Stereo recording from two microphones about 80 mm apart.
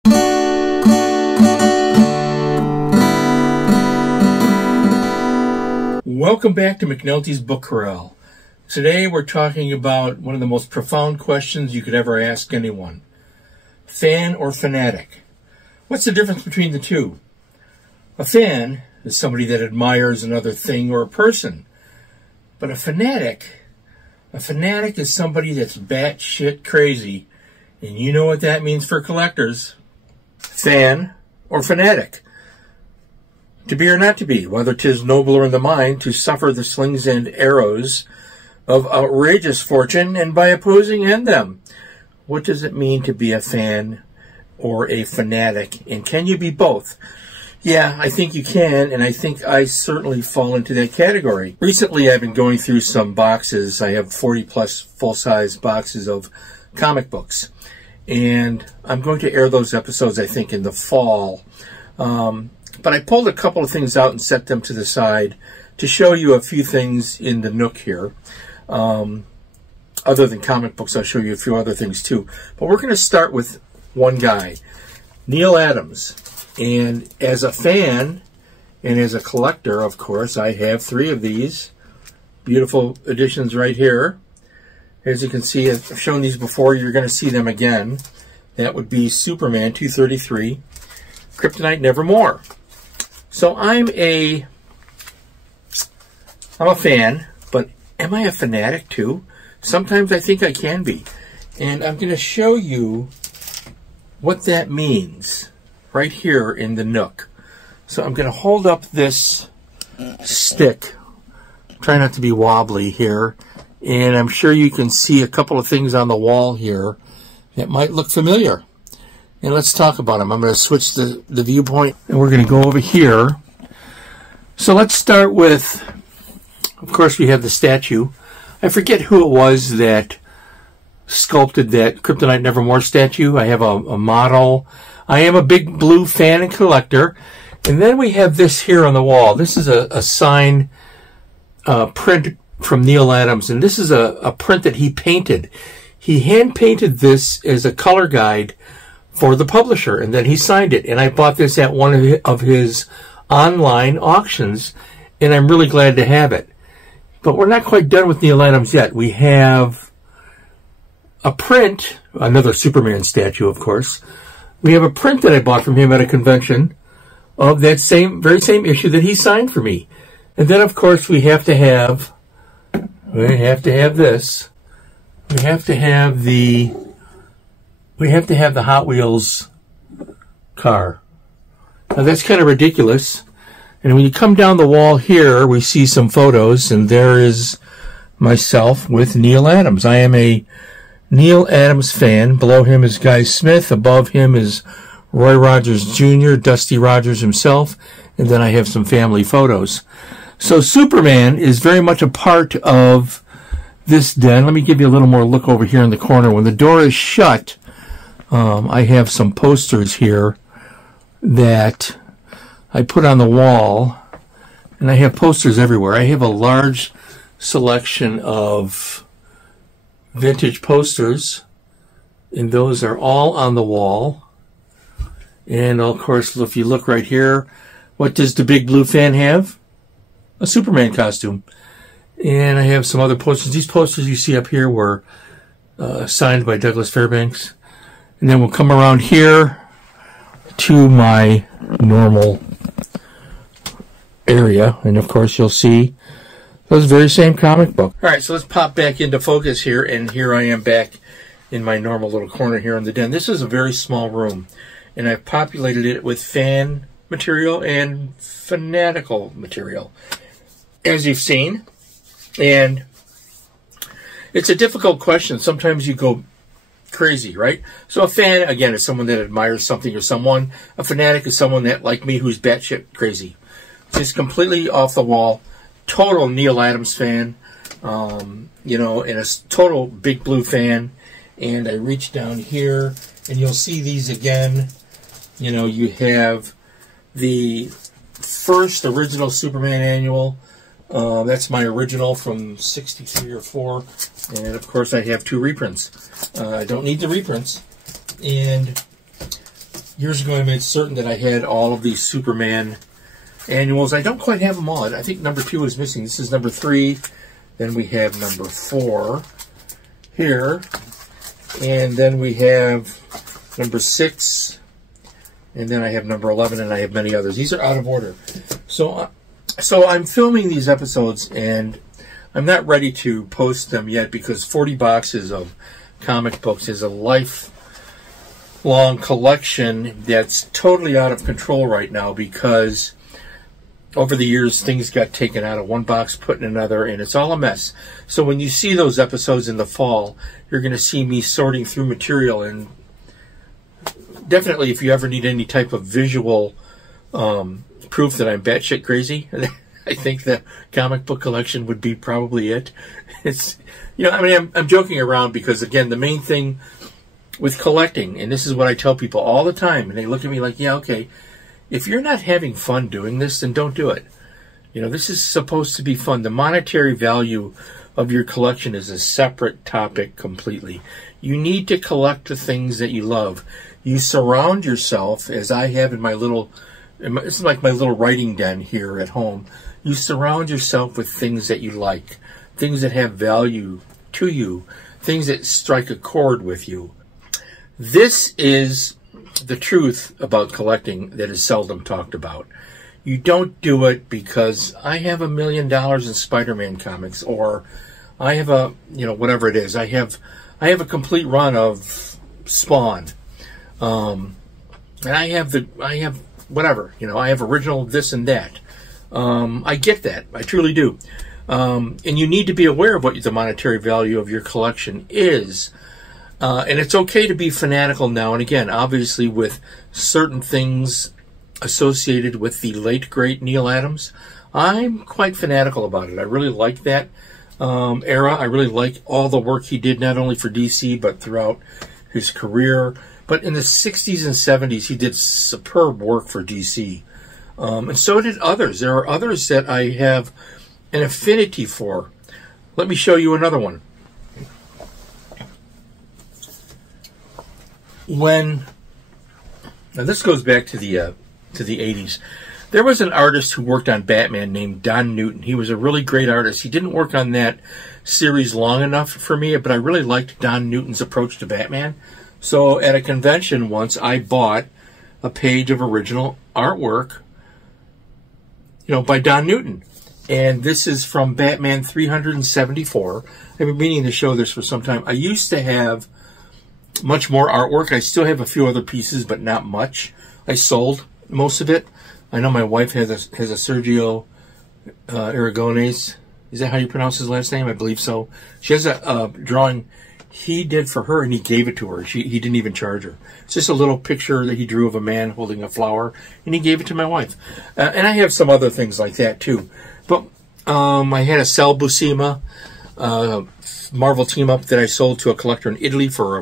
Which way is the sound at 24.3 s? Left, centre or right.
Right.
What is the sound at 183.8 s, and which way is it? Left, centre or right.
Speech, centre.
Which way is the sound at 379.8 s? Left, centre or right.
Right.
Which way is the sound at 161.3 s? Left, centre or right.
Left.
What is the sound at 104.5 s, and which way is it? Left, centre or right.
Speech, right.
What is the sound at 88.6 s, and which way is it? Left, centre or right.
Speech, right.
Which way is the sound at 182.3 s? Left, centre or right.
Centre.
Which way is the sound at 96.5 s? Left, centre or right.
Right.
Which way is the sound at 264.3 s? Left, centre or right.
Centre.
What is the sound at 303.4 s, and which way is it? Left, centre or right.
Speech, right.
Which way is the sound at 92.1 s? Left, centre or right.
Centre.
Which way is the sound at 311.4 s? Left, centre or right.
Right.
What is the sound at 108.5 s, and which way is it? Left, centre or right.
Speech, right.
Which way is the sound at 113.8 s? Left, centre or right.
Right.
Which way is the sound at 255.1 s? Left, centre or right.
Centre.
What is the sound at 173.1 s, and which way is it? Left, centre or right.
Speech, left.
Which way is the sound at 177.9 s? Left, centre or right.
Left.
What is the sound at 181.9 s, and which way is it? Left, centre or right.
Speech, centre.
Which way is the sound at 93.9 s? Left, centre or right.
Right.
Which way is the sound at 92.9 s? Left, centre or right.
Right.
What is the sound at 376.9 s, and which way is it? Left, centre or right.
Speech, centre.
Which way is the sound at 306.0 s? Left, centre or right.
Right.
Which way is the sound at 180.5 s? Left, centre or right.
Left.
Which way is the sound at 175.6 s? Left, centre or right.
Centre.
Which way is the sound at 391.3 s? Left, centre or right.
Right.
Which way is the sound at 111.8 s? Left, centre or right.
Right.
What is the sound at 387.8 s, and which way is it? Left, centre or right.
Speech, centre.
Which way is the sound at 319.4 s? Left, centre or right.
Right.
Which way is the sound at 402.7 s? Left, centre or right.
Centre.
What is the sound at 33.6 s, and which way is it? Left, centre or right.
Speech, right.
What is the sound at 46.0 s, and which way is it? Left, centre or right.
Speech, right.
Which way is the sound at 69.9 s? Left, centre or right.
Right.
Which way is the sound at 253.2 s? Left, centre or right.
Centre.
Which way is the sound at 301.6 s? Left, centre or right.
Right.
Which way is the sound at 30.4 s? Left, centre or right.
Right.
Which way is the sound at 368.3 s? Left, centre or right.
Centre.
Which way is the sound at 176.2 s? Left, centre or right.
Left.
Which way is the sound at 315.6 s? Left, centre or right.
Right.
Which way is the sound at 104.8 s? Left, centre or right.
Right.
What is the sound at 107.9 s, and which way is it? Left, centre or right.
Speech, right.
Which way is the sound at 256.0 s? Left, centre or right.
Centre.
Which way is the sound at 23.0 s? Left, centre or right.
Right.